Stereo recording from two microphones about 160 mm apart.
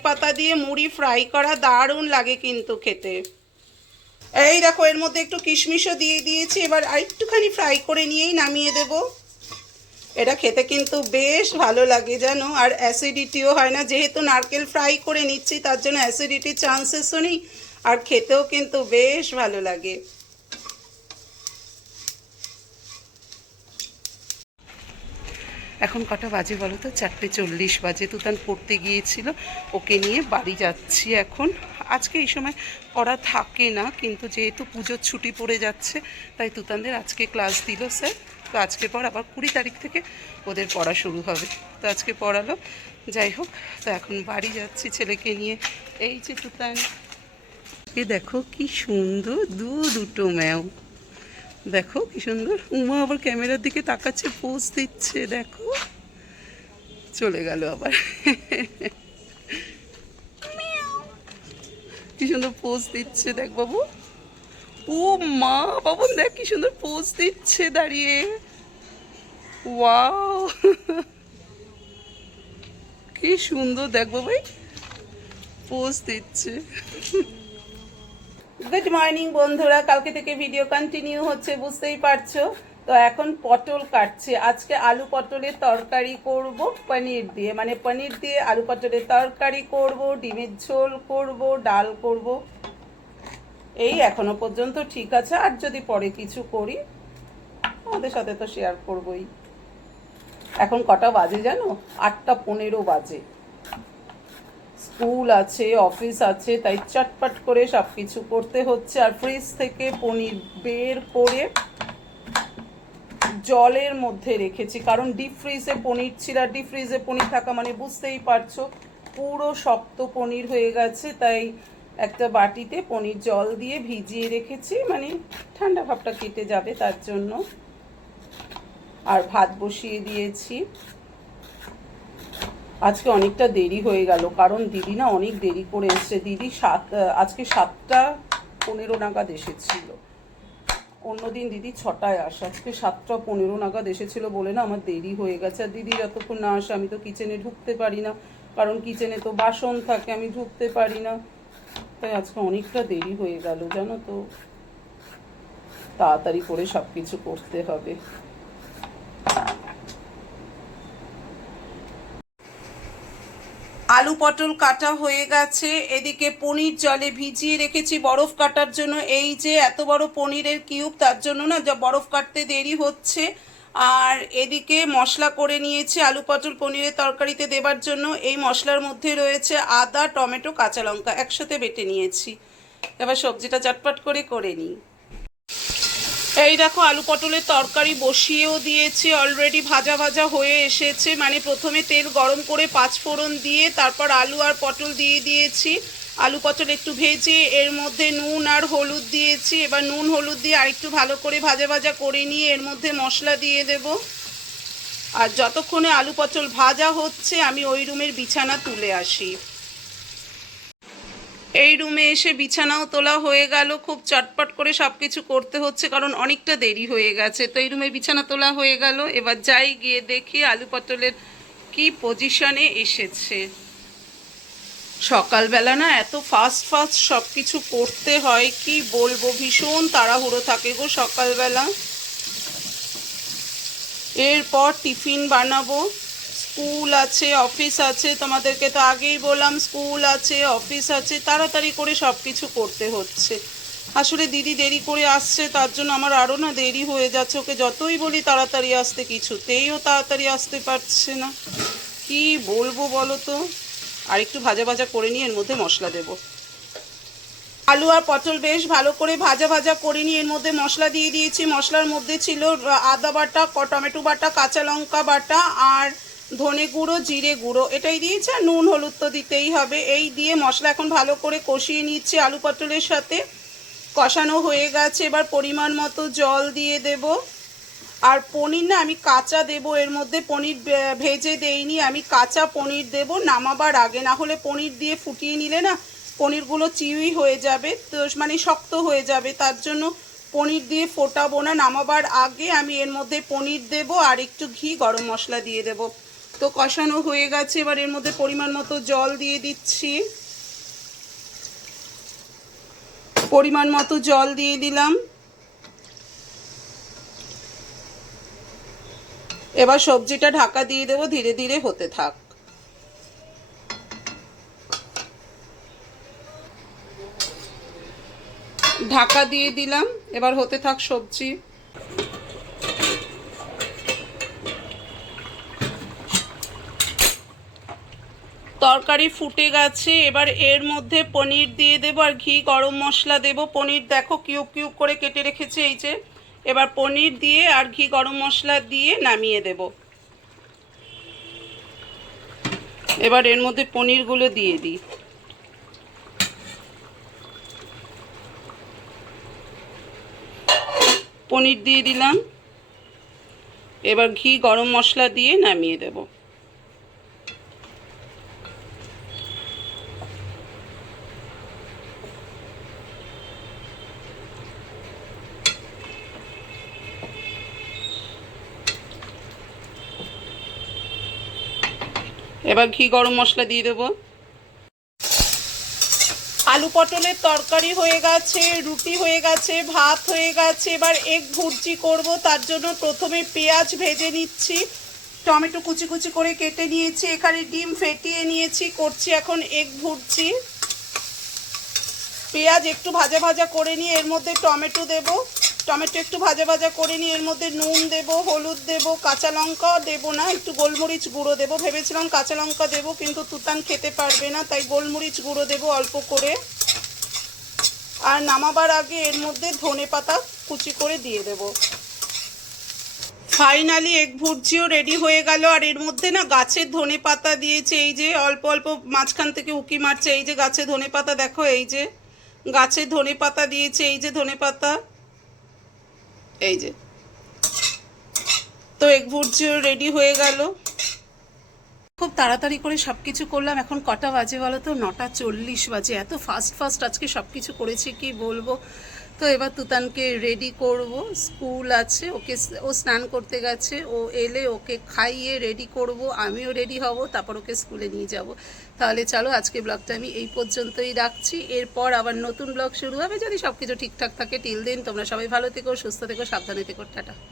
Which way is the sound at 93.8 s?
5° right (ahead or behind).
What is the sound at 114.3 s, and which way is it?
A woman's voice, centre (ahead or behind).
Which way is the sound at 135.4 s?
Centre (ahead or behind).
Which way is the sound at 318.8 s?
Centre (ahead or behind).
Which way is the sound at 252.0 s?
Centre (ahead or behind).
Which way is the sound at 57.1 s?
Centre (ahead or behind).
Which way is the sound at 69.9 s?
15° right (ahead or behind).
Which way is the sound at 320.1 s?
Centre (ahead or behind).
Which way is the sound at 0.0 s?
Centre (ahead or behind).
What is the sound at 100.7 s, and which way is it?
A woman's voice, 5° right (ahead or behind).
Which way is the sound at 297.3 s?
5° right (ahead or behind).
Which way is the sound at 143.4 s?
Centre (ahead or behind).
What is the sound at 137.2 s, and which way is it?
Speech, centre (ahead or behind).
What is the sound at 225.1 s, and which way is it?
A woman's voice, centre (ahead or behind).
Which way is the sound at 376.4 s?
Centre (ahead or behind).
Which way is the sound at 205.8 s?
Centre (ahead or behind).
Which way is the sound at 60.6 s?
5° left (ahead or behind).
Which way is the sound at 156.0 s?
10° right (ahead or behind).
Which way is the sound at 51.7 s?
Centre (ahead or behind).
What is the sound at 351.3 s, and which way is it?
Speech, centre (ahead or behind).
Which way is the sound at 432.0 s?
Centre (ahead or behind).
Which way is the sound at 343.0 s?
Centre (ahead or behind).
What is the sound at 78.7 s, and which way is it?
A woman's voice, 5° right (ahead or behind).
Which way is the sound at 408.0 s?
5° right (ahead or behind).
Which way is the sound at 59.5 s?
Centre (ahead or behind).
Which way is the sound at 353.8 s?
Centre (ahead or behind).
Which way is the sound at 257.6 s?
5° right (ahead or behind).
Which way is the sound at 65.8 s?
5° right (ahead or behind).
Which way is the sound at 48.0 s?
Centre (ahead or behind).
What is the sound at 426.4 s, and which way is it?
Speech, 5° right (ahead or behind).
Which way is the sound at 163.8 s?
Centre (ahead or behind).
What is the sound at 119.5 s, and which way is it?
A woman's voice, centre (ahead or behind).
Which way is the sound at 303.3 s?
5° right (ahead or behind).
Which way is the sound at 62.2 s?
10° right (ahead or behind).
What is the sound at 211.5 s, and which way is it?
A woman's voice, centre (ahead or behind).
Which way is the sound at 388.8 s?
Centre (ahead or behind).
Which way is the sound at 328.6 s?
Centre (ahead or behind).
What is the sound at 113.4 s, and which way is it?
A woman's voice, 5° right (ahead or behind).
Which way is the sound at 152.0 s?
5° right (ahead or behind).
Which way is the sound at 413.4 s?
5° right (ahead or behind).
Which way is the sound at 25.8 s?
10° right (ahead or behind).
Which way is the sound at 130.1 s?
5° left (ahead or behind).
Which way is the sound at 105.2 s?
5° right (ahead or behind).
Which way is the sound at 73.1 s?
25° right (ahead or behind).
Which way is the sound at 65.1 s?
10° right (ahead or behind).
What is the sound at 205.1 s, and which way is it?
Speech, 5° right (ahead or behind).